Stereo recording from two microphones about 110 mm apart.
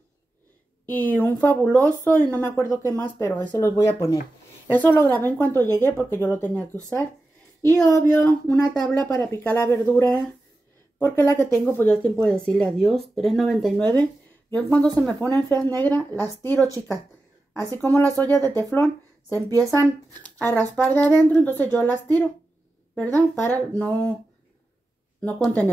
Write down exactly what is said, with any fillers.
y un fabuloso y no me acuerdo qué más, pero ahí se los voy a poner. Eso lo grabé en cuanto llegué porque yo lo tenía que usar. Y obvio, una tabla para picar la verdura, porque la que tengo pues ya es tiempo de decirle adiós. tres noventa y nueve. Yo cuando se me ponen feas negras las tiro, chicas. Así como las ollas de teflón se empiezan a raspar de adentro, entonces yo las tiro, ¿verdad? Para no, no contener.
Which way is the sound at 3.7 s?
30° left (ahead or behind).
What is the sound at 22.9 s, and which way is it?
A woman's voice, 15° left (ahead or behind).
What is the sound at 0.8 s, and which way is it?
Speech, 15° left (ahead or behind).